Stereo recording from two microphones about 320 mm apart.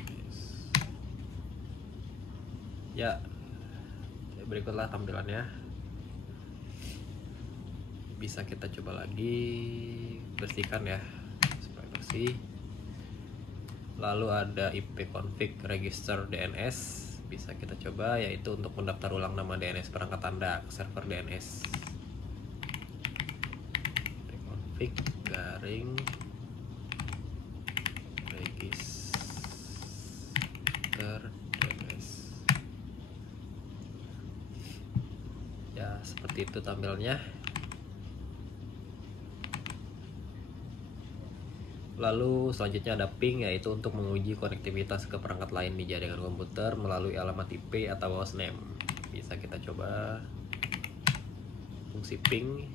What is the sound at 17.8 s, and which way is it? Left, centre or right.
Speech, centre.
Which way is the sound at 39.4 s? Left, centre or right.
Centre.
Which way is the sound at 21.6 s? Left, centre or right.
Centre.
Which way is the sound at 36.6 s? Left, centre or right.
Centre.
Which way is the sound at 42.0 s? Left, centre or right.
Centre.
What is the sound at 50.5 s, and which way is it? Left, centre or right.
Typing, centre.